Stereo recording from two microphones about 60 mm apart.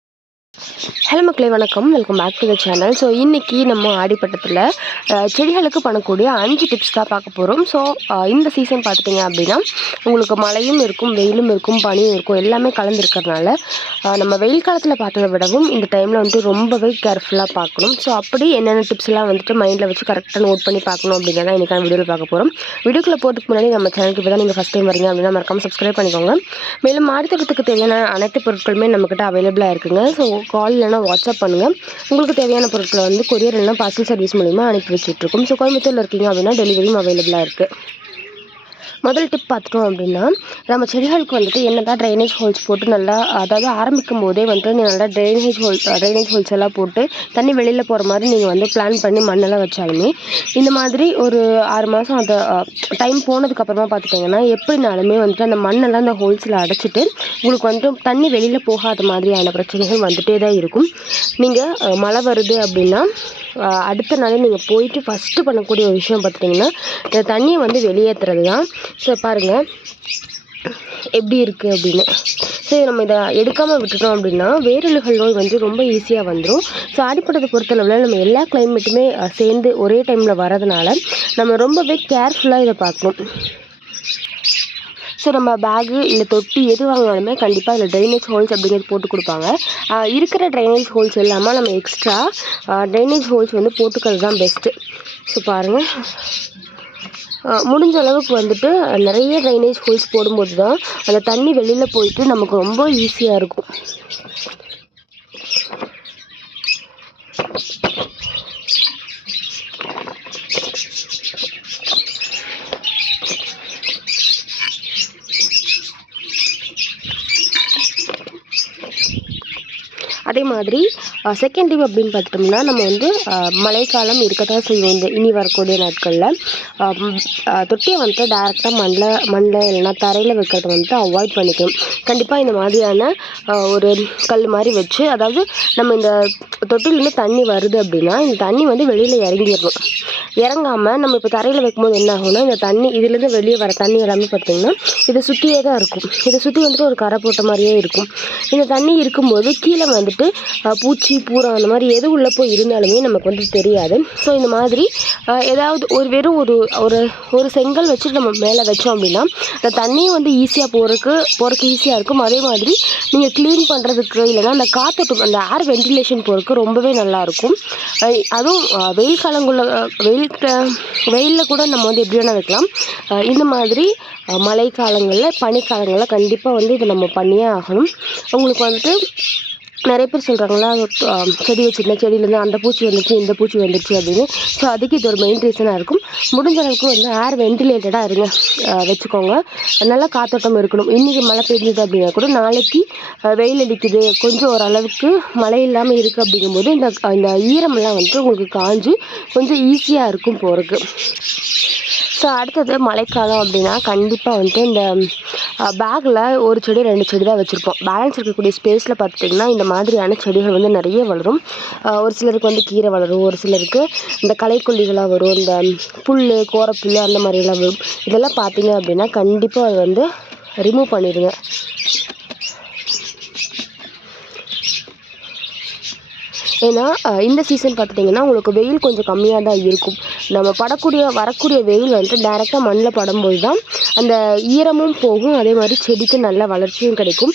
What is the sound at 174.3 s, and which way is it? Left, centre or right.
Speech, left.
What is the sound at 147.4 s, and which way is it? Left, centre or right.
Speech, left.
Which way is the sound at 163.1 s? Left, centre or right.
Left.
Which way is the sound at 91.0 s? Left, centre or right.
Centre.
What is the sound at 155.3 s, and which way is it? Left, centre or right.
Speech, left.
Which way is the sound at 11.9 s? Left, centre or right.
Left.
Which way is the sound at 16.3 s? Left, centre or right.
Left.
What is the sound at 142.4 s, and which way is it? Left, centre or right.
Speech, left.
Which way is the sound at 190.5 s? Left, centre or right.
Right.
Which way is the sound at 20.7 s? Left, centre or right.
Centre.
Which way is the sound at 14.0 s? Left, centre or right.
Left.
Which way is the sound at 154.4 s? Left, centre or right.
Centre.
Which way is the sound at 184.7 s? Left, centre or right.
Centre.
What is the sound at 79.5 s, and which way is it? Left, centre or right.
Speech, right.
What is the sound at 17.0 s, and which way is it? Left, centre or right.
Speech, centre.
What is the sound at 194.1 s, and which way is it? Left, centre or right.
Speech, right.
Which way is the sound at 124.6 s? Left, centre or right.
Centre.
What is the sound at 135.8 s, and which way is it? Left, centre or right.
Speech, left.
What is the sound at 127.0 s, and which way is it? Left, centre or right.
Speech, centre.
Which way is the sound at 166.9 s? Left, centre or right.
Centre.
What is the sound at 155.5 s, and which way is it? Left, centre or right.
Speech, centre.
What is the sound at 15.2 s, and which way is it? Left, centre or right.
Speech, centre.